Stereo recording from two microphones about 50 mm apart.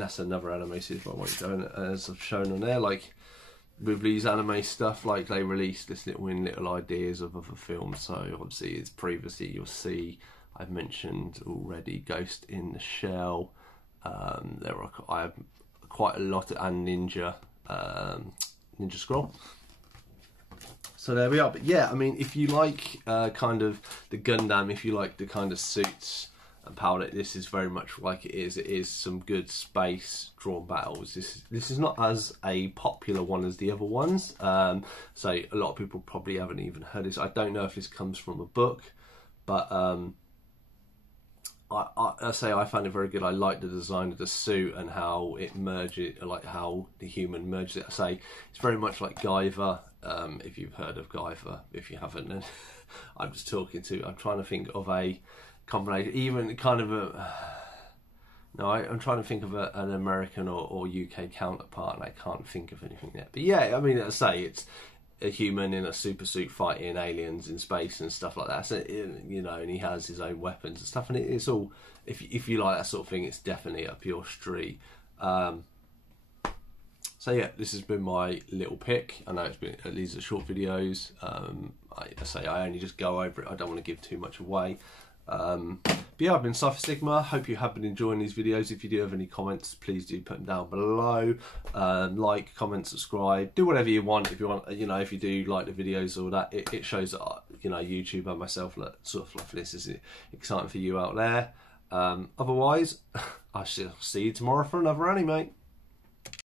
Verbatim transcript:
That's another anime series, but I won't go in it, as I've shown on there. Like with these anime stuff, like they release this little in little ideas of other films. So obviously, it's previously you'll see I've mentioned already Ghost in the Shell. Um, there are I have quite a lot of, and Ninja um, Ninja Scroll. So there we are. But yeah, I mean, if you like uh, kind of the Gundam, if you like the kind of suits and power, this is very much like it is. It is some good space drawn battles. This this is not as a popular one as the other ones. Um, so a lot of people probably haven't even heard this. I don't know if this comes from a book, but um, I, I, I say I found it very good. I like the design of the suit and how it merges, like how the human merges it. I say it's very much like Guyver. Um, if you've heard of Guyver, if you haven't, then I'm just talking to. I'm trying to think of a combination, even kind of a. No, I, I'm trying to think of a, an American or, or U K counterpart, and I can't think of anything yet. But yeah, I mean, as I say, it's a human in a super suit fighting aliens in space and stuff like that. So, you know, and he has his own weapons and stuff, and it, it's all. If if you like that sort of thing, it's definitely up your street. Um, So yeah, this has been my little pick. I know it's been these are short videos. Um, I, I say I only just go over it. I don't want to give too much away. Um, but yeah, I've been Cypher Sigma. Hope you have been enjoying these videos. If you do have any comments, please do put them down below. Um, like, comment, subscribe, do whatever you want. If you want, you know, if you do like the videos or that, it, it shows that you know YouTube and myself look sort of like this is exciting for you out there. Um, otherwise, I shall see you tomorrow for another anime.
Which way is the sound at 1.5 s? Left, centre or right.
Centre.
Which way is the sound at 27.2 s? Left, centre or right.
Centre.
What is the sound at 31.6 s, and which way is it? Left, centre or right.
Speech, left.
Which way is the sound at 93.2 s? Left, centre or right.
Centre.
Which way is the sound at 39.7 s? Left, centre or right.
Left.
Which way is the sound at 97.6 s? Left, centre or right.
Left.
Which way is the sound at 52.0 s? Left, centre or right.
Centre.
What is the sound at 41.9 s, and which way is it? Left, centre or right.
Speech, left.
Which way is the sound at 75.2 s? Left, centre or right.
Centre.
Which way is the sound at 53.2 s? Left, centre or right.
Left.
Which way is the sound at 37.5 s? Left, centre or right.
Centre.